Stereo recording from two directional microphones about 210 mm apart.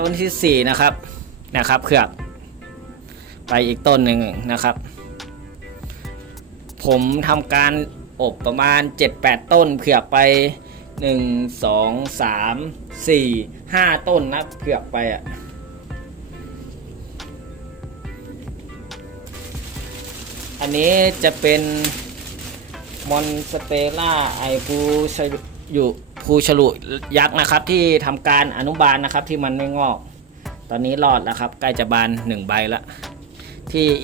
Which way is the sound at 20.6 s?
40° right (ahead or behind).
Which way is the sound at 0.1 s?
45° right (ahead or behind).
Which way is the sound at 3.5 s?
50° right (ahead or behind).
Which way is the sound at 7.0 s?
40° right (ahead or behind).